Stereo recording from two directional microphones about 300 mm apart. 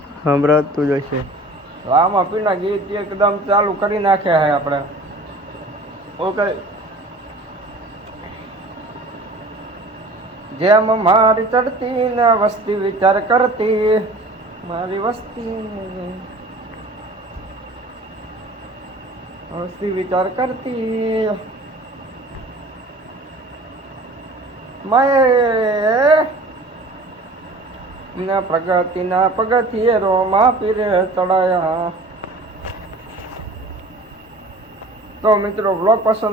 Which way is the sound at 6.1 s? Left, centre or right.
Centre.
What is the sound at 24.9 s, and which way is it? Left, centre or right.
A man's voice, centre.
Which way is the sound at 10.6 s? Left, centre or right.
Centre.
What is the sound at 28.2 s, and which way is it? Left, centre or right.
A man's voice, centre.